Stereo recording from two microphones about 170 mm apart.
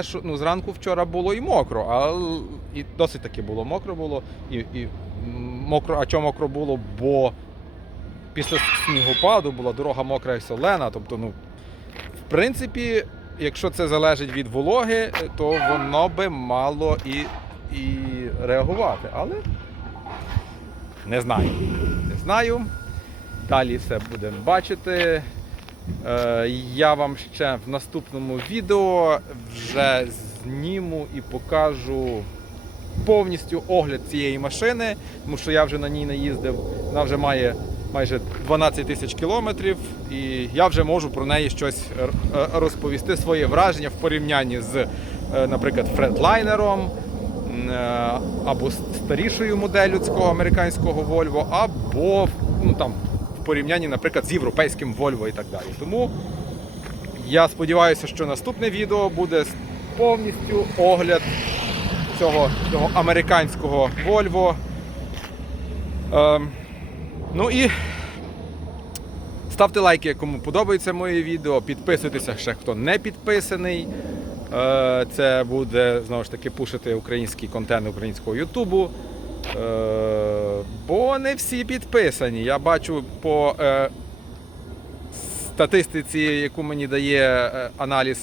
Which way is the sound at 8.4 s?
10° right (ahead or behind).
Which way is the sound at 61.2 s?
55° right (ahead or behind).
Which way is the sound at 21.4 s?
45° right (ahead or behind).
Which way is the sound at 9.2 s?
10° left (ahead or behind).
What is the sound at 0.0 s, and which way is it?
Speech, 5° right (ahead or behind).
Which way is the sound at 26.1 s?
5° right (ahead or behind).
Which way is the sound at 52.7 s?
5° right (ahead or behind).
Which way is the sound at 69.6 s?
Centre (ahead or behind).